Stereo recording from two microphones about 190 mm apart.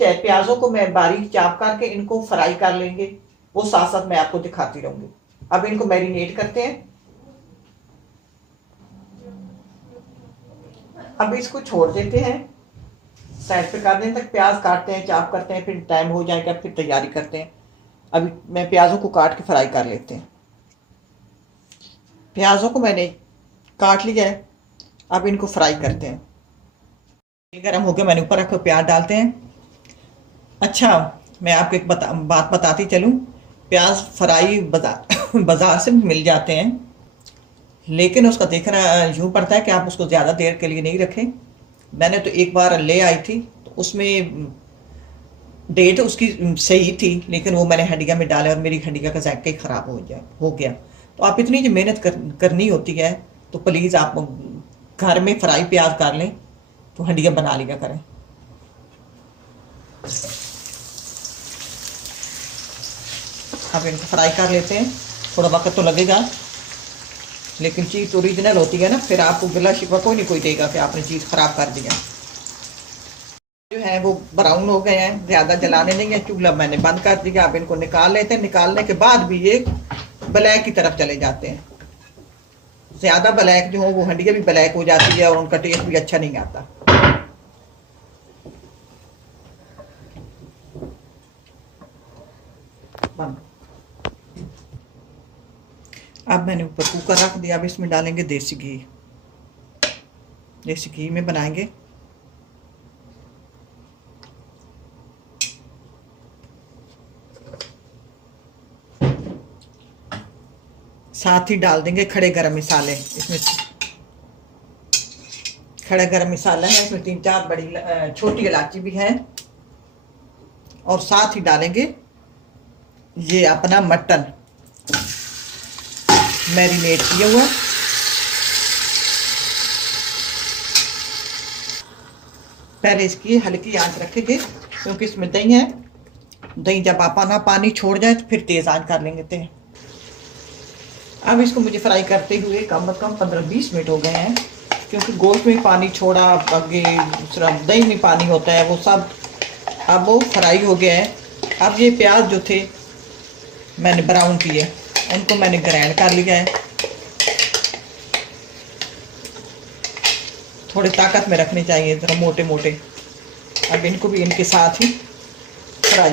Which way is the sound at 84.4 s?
55° right (ahead or behind).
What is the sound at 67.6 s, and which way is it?
Speech, 55° right (ahead or behind).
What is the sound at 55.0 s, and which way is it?
Speech, 50° right (ahead or behind).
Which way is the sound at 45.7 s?
50° right (ahead or behind).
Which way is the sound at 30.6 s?
40° right (ahead or behind).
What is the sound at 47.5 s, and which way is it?
Speech, 50° right (ahead or behind).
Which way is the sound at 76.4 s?
55° right (ahead or behind).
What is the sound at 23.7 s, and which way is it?
Speech, 25° left (ahead or behind).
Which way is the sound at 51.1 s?
50° right (ahead or behind).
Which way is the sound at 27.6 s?
45° right (ahead or behind).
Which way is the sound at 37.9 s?
50° right (ahead or behind).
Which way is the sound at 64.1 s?
50° right (ahead or behind).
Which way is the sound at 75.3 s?
55° right (ahead or behind).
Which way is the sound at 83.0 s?
55° right (ahead or behind).